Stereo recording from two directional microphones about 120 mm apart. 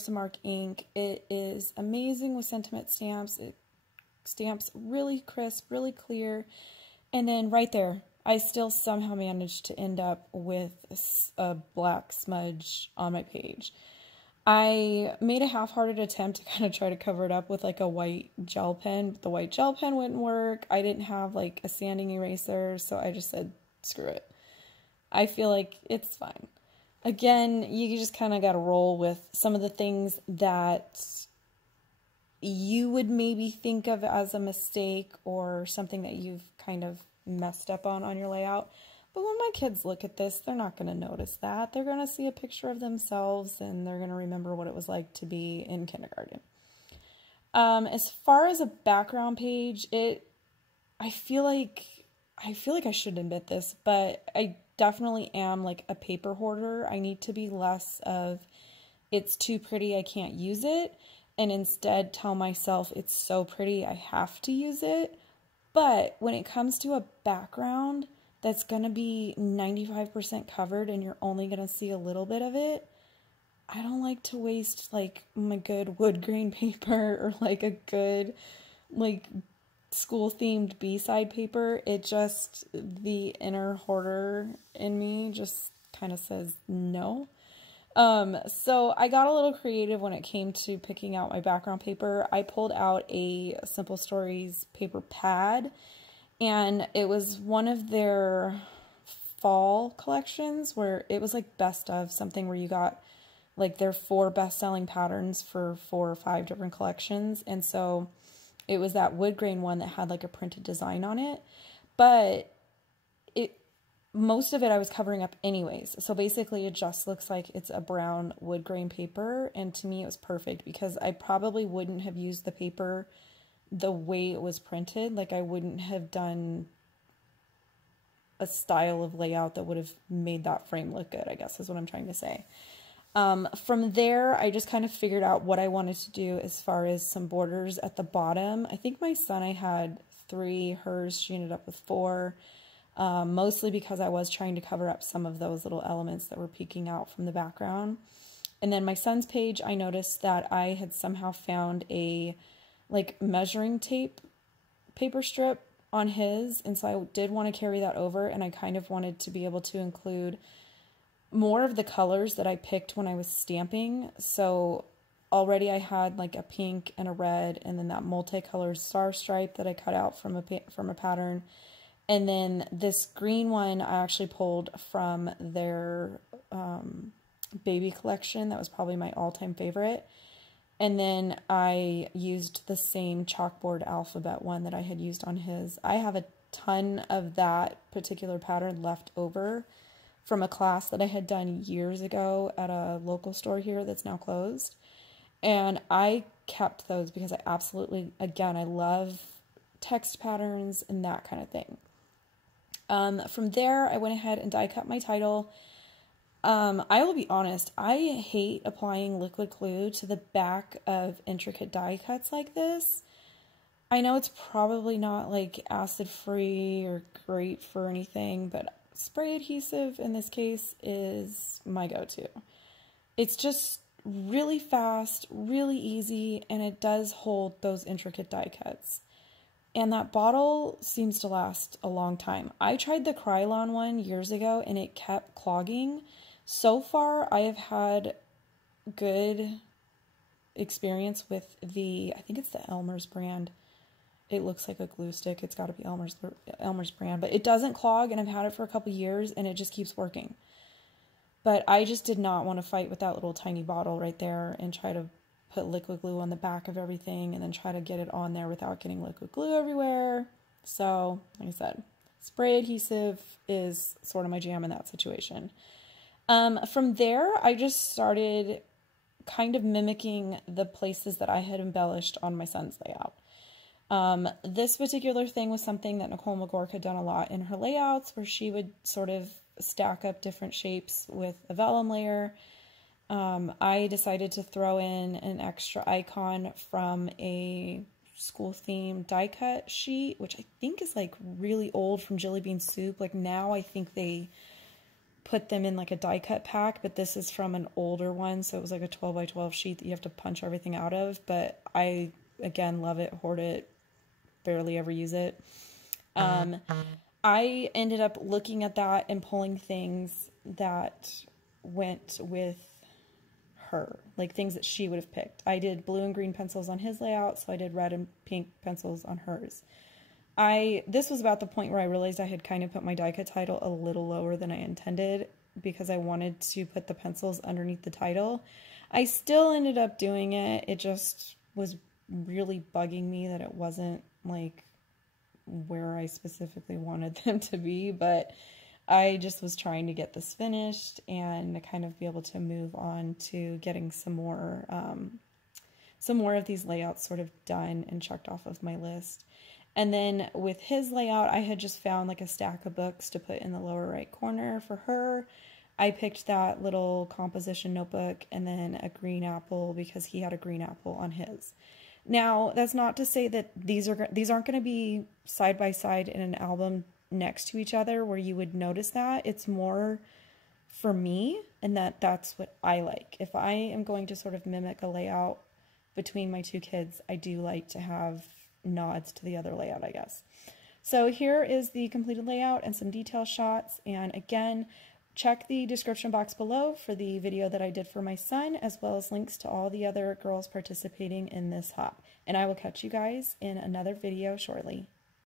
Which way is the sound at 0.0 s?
30° left (ahead or behind).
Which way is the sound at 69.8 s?
45° left (ahead or behind).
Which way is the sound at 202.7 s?
45° left (ahead or behind).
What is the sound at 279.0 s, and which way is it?
A woman's voice, 55° left (ahead or behind).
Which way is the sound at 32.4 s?
50° left (ahead or behind).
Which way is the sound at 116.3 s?
40° left (ahead or behind).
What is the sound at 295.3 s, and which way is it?
Speech, 80° left.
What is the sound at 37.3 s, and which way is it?
Speech, 55° left (ahead or behind).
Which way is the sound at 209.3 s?
50° left (ahead or behind).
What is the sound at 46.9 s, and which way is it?
A woman's voice, 40° left (ahead or behind).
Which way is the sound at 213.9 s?
50° left (ahead or behind).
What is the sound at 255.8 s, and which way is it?
Speech, 45° left (ahead or behind).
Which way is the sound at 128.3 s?
45° left (ahead or behind).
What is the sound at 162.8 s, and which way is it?
A woman's voice, 45° left (ahead or behind).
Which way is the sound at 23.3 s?
45° left (ahead or behind).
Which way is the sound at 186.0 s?
40° left (ahead or behind).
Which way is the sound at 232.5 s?
45° left (ahead or behind).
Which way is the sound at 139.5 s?
45° left (ahead or behind).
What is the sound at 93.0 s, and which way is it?
Speech, 45° left (ahead or behind).